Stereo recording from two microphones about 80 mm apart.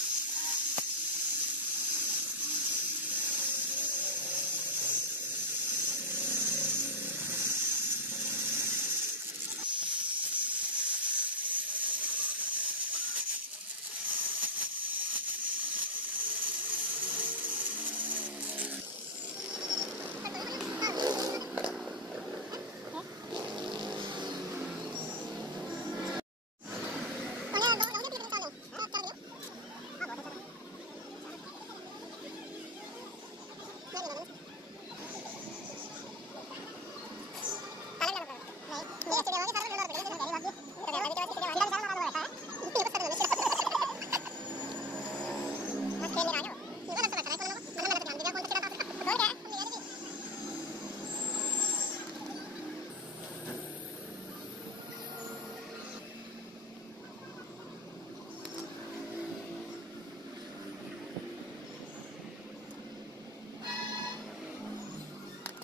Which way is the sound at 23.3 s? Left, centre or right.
Right.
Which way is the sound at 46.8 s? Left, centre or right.
Right.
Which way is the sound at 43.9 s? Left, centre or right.
Right.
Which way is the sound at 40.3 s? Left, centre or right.
Centre.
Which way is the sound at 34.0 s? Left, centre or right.
Right.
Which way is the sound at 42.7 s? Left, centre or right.
Right.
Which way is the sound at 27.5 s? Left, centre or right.
Right.